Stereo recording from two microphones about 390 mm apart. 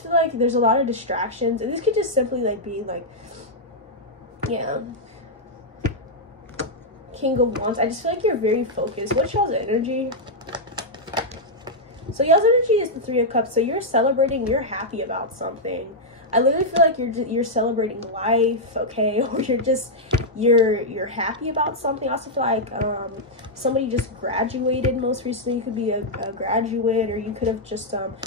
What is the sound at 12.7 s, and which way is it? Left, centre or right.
Speech, centre.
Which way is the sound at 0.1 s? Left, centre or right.
Centre.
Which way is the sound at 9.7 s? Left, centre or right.
Centre.